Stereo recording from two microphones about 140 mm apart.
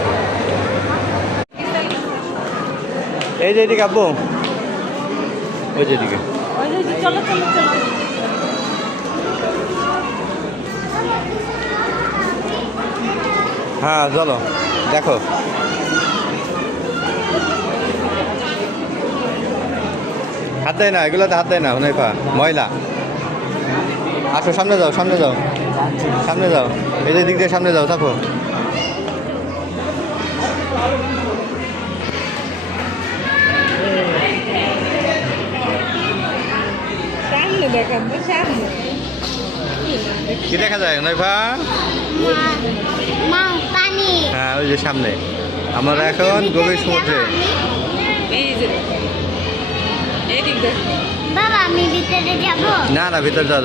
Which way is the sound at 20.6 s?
25° right (ahead or behind).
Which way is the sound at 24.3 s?
25° right (ahead or behind).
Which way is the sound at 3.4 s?
15° right (ahead or behind).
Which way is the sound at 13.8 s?
20° right (ahead or behind).